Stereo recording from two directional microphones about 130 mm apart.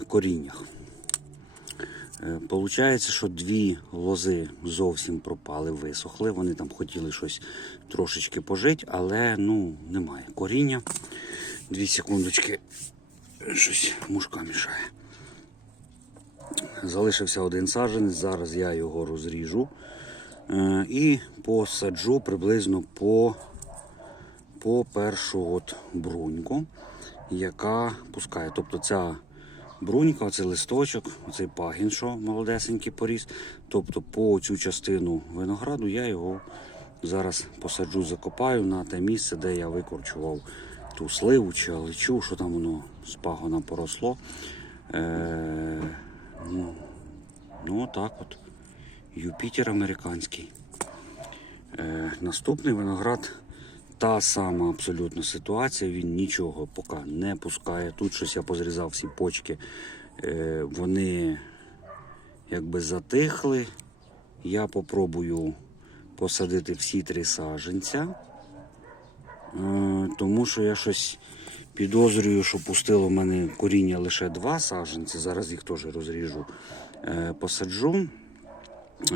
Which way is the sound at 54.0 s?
50° left (ahead or behind).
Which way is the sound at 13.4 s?
55° left (ahead or behind).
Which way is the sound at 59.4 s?
35° left (ahead or behind).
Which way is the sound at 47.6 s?
50° left (ahead or behind).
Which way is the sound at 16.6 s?
35° left (ahead or behind).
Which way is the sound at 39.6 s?
35° left (ahead or behind).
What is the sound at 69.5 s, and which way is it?
Speech, 30° left (ahead or behind).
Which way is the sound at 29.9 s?
45° left (ahead or behind).